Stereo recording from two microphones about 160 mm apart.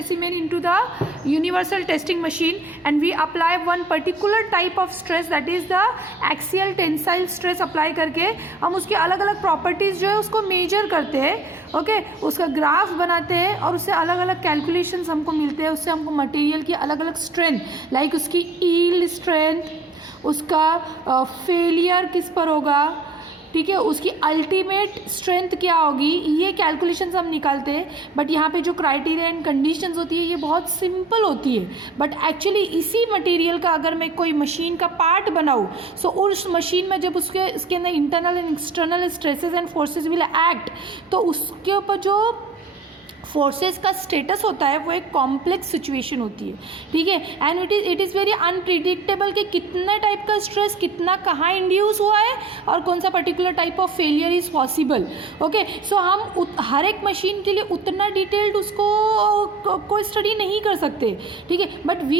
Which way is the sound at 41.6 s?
30° right (ahead or behind).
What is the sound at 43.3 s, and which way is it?
A woman's voice, 35° right (ahead or behind).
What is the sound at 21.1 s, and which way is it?
A woman's voice, 25° right (ahead or behind).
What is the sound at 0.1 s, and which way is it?
A woman's voice, 20° right (ahead or behind).